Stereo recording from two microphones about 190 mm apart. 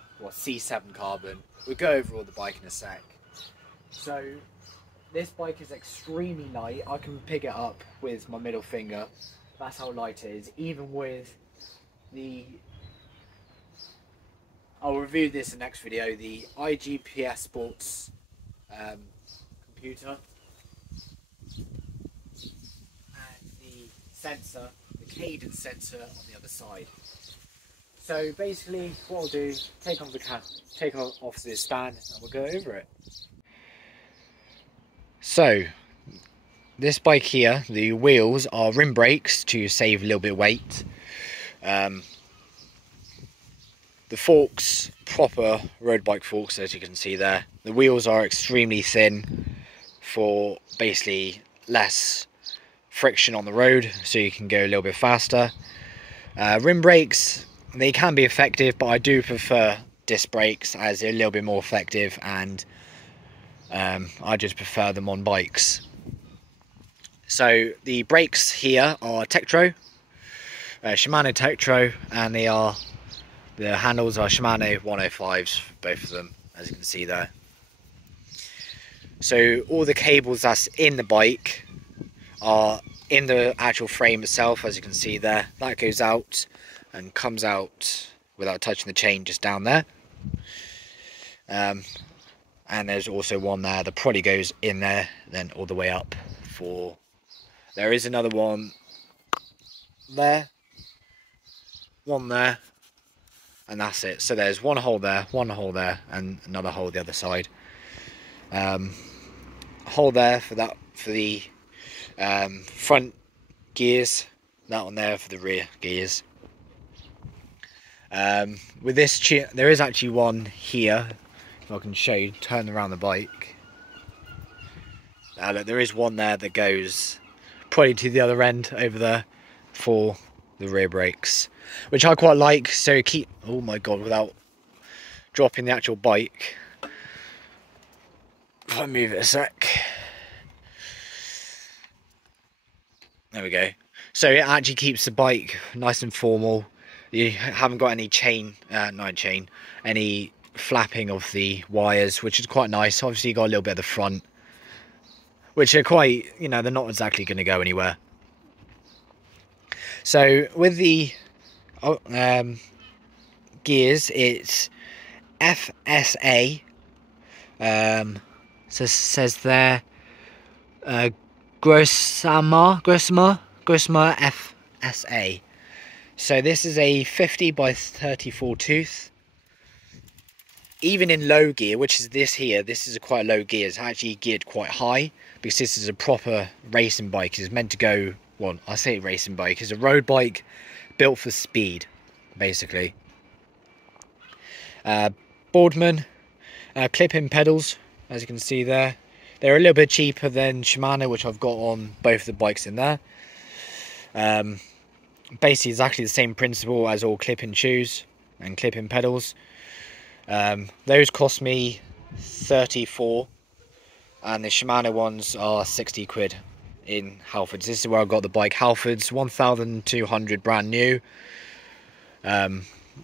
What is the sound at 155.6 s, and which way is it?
Speech, 15° left (ahead or behind).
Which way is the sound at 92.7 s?
5° left (ahead or behind).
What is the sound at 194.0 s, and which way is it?
Speech, 5° left (ahead or behind).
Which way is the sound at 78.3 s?
10° left (ahead or behind).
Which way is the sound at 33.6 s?
Centre (ahead or behind).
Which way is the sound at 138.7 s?
25° left (ahead or behind).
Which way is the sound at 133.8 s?
5° left (ahead or behind).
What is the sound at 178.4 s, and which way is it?
Speech, 5° left (ahead or behind).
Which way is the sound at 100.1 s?
25° right (ahead or behind).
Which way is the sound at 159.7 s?
10° left (ahead or behind).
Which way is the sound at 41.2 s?
10° left (ahead or behind).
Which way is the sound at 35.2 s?
Centre (ahead or behind).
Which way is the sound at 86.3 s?
25° left (ahead or behind).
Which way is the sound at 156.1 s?
10° left (ahead or behind).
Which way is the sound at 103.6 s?
5° left (ahead or behind).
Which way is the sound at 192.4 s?
20° left (ahead or behind).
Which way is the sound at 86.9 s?
5° left (ahead or behind).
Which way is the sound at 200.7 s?
10° left (ahead or behind).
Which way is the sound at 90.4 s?
25° left (ahead or behind).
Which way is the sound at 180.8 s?
10° left (ahead or behind).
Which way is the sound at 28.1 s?
10° right (ahead or behind).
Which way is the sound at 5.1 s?
5° left (ahead or behind).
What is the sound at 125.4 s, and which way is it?
Speech, centre (ahead or behind).